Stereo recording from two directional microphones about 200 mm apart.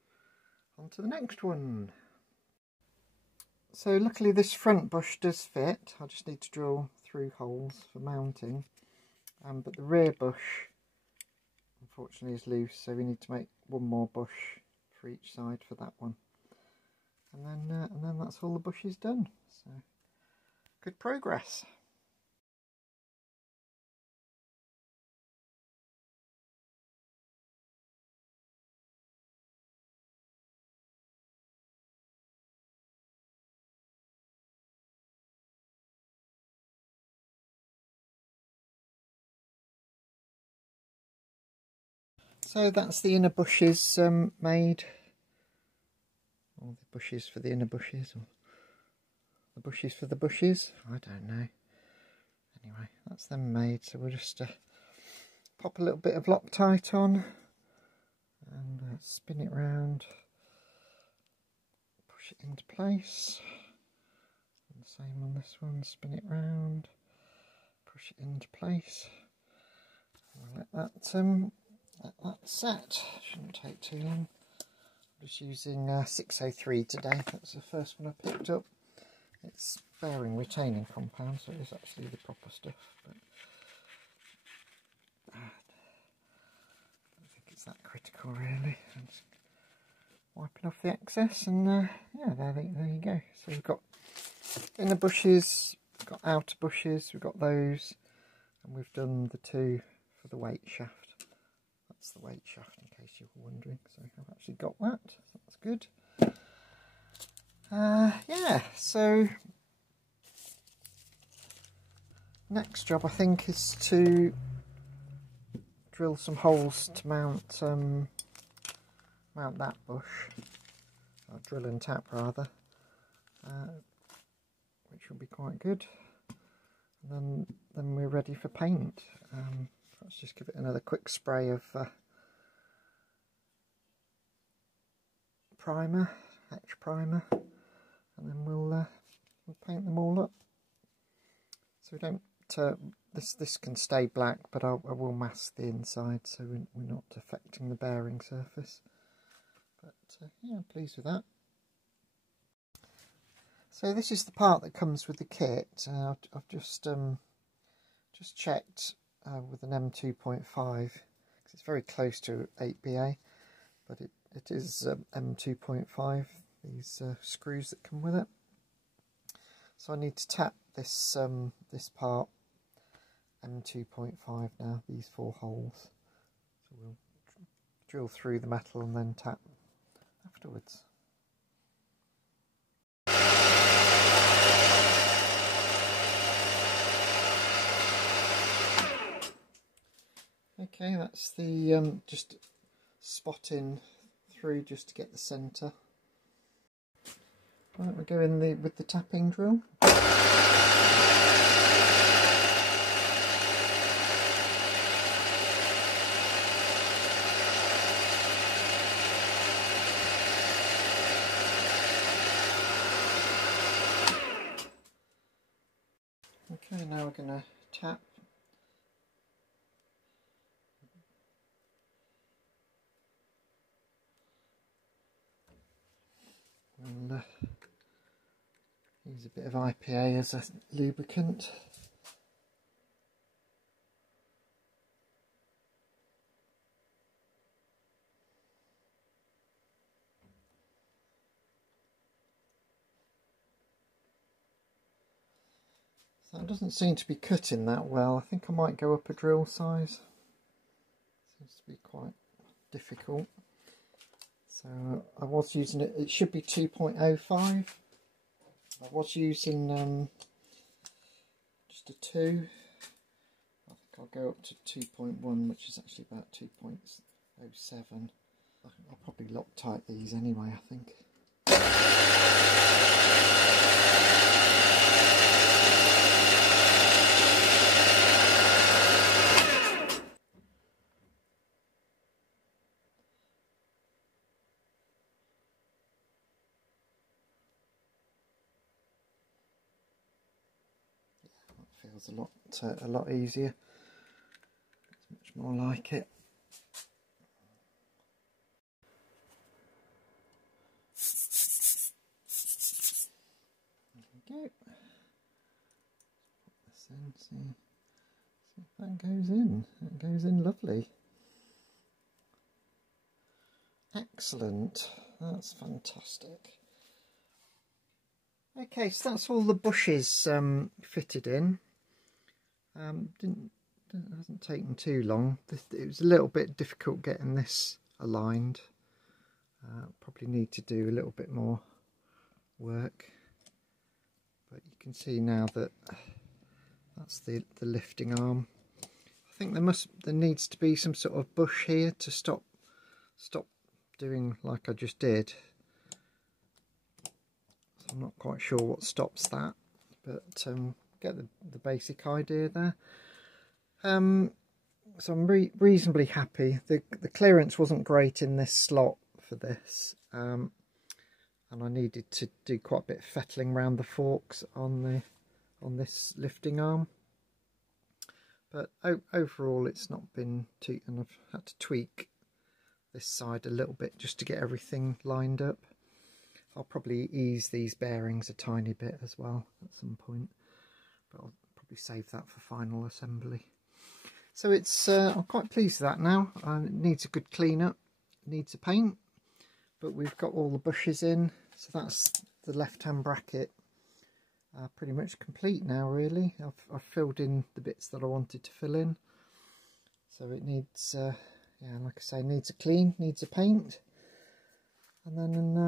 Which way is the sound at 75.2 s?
20° right (ahead or behind).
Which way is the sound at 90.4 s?
10° right (ahead or behind).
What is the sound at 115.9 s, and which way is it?
Speech, 10° right (ahead or behind).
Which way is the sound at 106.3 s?
Centre (ahead or behind).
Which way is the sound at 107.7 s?
10° right (ahead or behind).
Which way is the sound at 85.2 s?
10° right (ahead or behind).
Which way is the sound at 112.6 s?
15° right (ahead or behind).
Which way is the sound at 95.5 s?
10° right (ahead or behind).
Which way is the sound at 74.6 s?
25° right (ahead or behind).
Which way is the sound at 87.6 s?
15° right (ahead or behind).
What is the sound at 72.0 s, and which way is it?
Speech, 25° right (ahead or behind).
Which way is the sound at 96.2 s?
5° right (ahead or behind).